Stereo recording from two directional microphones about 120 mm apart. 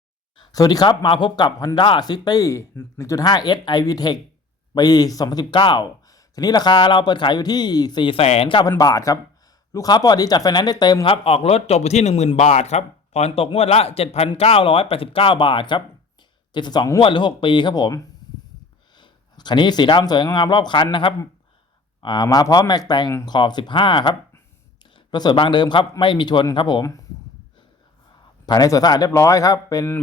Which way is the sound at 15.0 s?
50° left (ahead or behind).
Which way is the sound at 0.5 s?
30° left (ahead or behind).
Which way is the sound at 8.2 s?
55° left (ahead or behind).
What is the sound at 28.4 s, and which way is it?
Speech, 30° left (ahead or behind).